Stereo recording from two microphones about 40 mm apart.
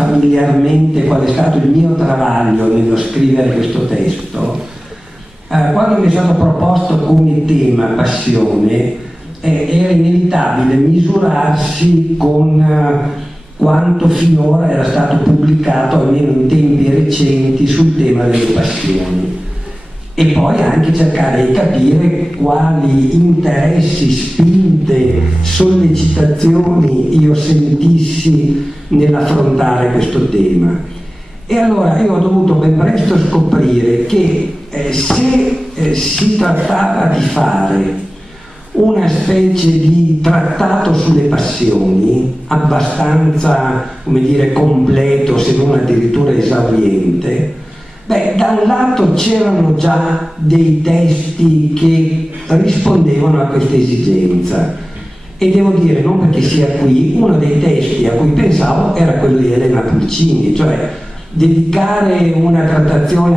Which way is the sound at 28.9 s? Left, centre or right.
Centre.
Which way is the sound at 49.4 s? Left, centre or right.
Centre.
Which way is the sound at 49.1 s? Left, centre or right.
Centre.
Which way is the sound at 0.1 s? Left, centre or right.
Centre.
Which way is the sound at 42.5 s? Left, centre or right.
Centre.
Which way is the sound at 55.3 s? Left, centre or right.
Centre.